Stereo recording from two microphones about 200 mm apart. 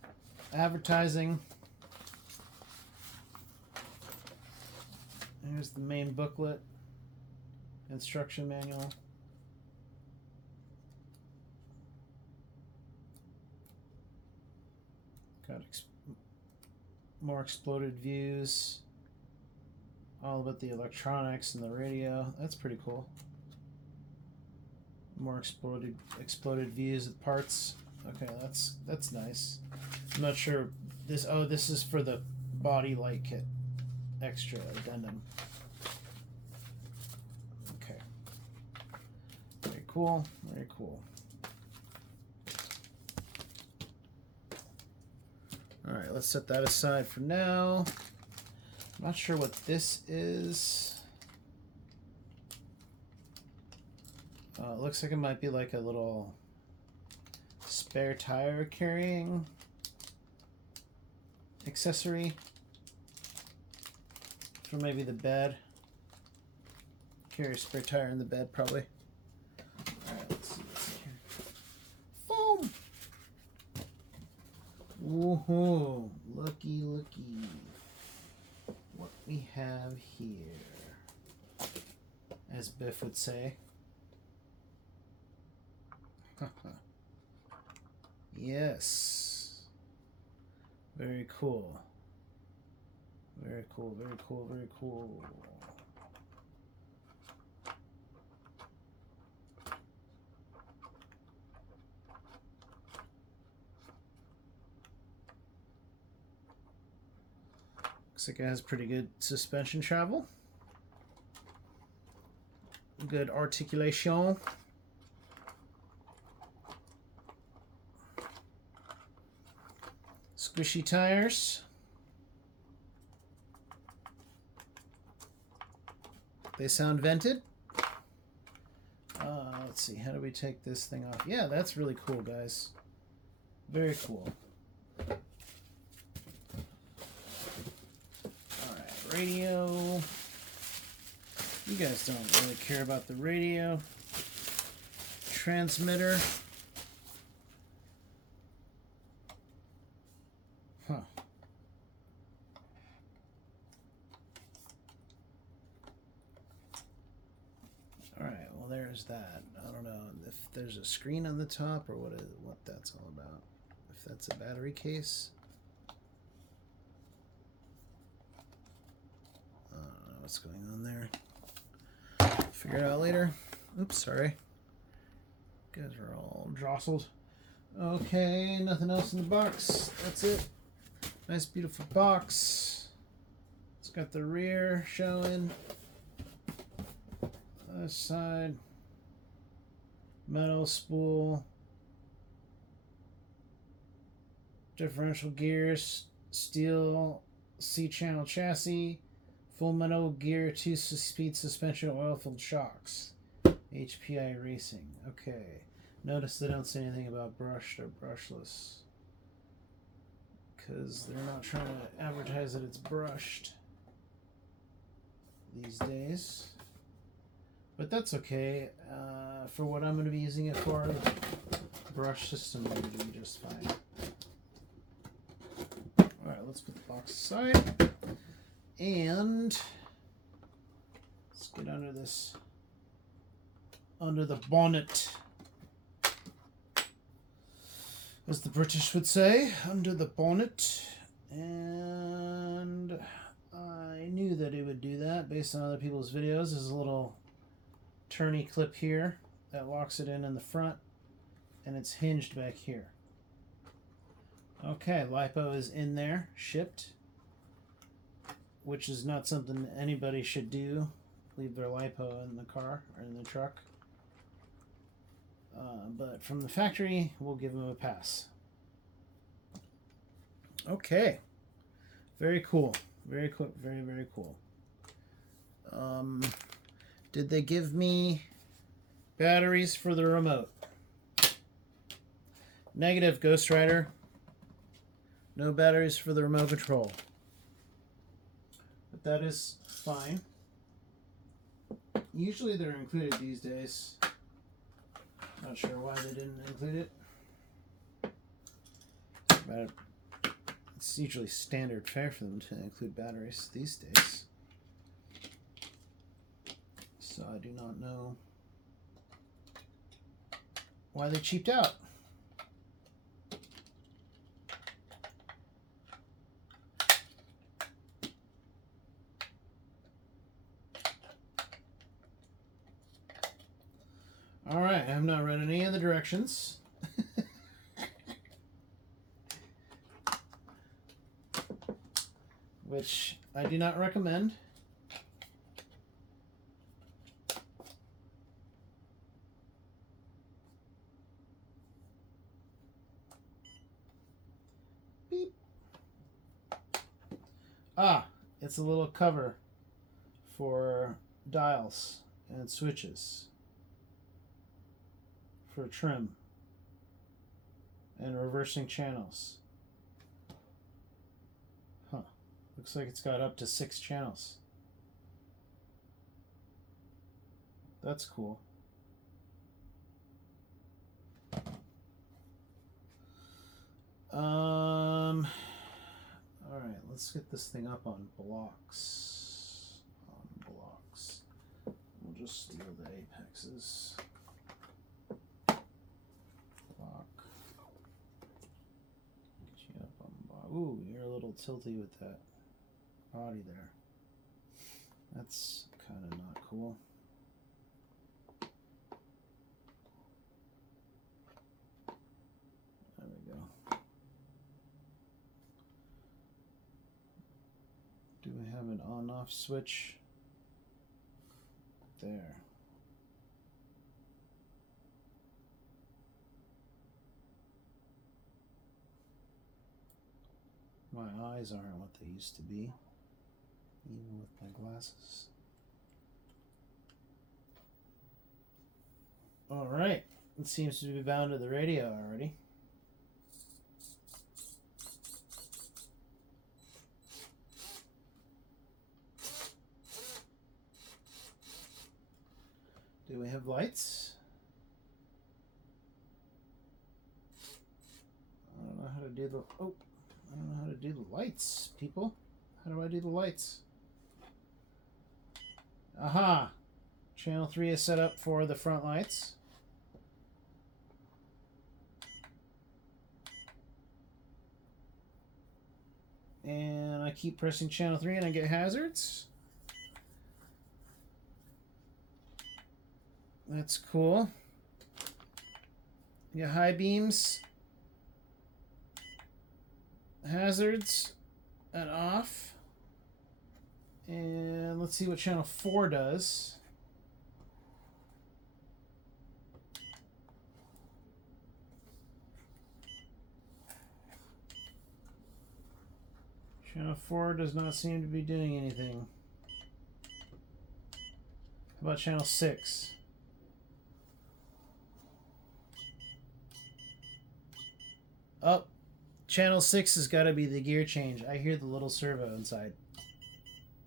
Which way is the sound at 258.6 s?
40° right (ahead or behind).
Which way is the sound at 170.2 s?
50° right (ahead or behind).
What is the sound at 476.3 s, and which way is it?
Speech, 45° right (ahead or behind).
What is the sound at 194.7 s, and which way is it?
Speech, 50° right (ahead or behind).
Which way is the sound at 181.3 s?
55° right (ahead or behind).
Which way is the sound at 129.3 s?
45° right (ahead or behind).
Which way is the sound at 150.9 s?
50° right (ahead or behind).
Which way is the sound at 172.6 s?
50° right (ahead or behind).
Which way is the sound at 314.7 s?
20° right (ahead or behind).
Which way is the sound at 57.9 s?
45° right (ahead or behind).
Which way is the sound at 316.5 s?
20° right (ahead or behind).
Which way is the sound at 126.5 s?
50° right (ahead or behind).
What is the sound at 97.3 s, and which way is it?
Shuffling cards, 25° right (ahead or behind).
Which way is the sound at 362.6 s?
40° right (ahead or behind).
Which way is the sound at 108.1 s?
50° right (ahead or behind).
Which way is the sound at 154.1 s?
30° right (ahead or behind).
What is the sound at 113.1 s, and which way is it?
Speech, 50° right (ahead or behind).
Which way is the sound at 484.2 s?
45° right (ahead or behind).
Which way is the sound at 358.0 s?
40° right (ahead or behind).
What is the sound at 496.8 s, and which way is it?
Speech, 40° right (ahead or behind).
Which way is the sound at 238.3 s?
45° right (ahead or behind).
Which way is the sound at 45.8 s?
55° right (ahead or behind).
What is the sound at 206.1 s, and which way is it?
Speech, 45° right (ahead or behind).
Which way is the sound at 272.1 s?
45° right (ahead or behind).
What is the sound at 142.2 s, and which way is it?
Speech, 45° right (ahead or behind).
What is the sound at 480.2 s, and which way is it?
Speech, 50° right (ahead or behind).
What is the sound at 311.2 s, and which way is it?
Speech, 40° right (ahead or behind).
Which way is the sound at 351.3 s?
40° right (ahead or behind).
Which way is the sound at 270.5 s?
50° right (ahead or behind).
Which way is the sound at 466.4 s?
40° right (ahead or behind).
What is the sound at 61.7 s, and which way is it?
Speech, 45° right (ahead or behind).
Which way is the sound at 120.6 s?
50° right (ahead or behind).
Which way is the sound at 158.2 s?
50° right (ahead or behind).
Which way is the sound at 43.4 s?
15° right (ahead or behind).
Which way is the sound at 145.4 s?
55° right (ahead or behind).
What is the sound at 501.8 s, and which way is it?
Speech, 40° right (ahead or behind).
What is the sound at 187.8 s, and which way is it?
Speech, 50° right (ahead or behind).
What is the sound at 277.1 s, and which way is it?
Speech, 50° right (ahead or behind).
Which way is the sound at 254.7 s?
40° right (ahead or behind).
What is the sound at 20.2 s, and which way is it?
Speech, 45° right (ahead or behind).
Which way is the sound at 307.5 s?
40° right (ahead or behind).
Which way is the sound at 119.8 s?
20° right (ahead or behind).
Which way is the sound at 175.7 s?
50° right (ahead or behind).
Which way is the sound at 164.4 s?
50° right (ahead or behind).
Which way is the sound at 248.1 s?
45° right (ahead or behind).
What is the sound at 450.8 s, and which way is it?
Speech, 40° right (ahead or behind).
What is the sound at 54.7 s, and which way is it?
Speech, 45° right (ahead or behind).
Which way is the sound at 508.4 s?
45° right (ahead or behind).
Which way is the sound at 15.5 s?
45° right (ahead or behind).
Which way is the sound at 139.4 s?
45° right (ahead or behind).